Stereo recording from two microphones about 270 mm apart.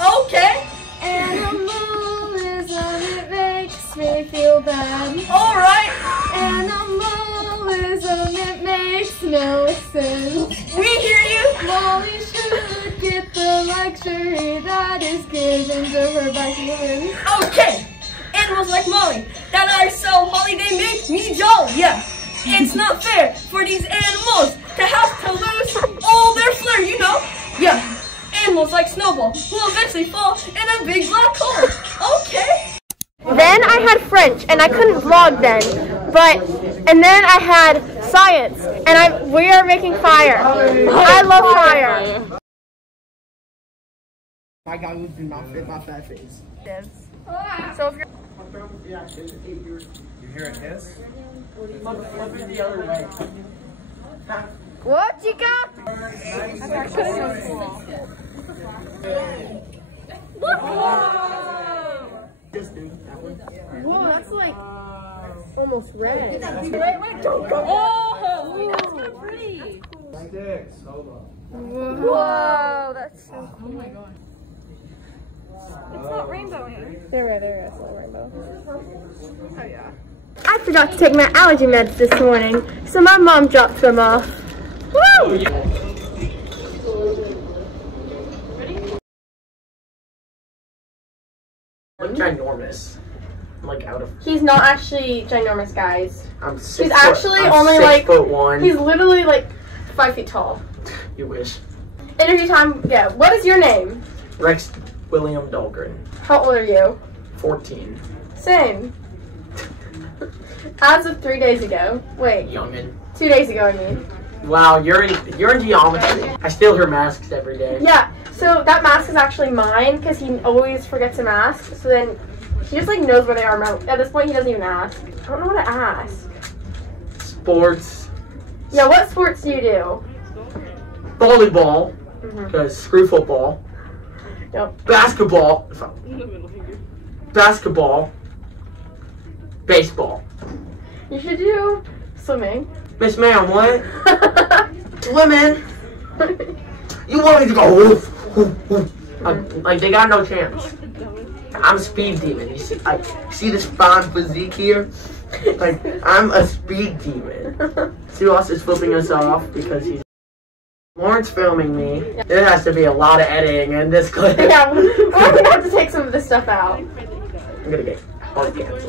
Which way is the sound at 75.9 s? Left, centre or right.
Centre.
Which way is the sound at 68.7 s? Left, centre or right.
Centre.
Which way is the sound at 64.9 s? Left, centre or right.
Centre.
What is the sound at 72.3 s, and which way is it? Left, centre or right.
Speech, centre.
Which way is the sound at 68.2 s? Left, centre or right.
Right.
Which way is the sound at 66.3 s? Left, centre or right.
Centre.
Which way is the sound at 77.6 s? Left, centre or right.
Right.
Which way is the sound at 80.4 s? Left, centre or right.
Centre.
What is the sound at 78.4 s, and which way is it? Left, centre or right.
Speech, centre.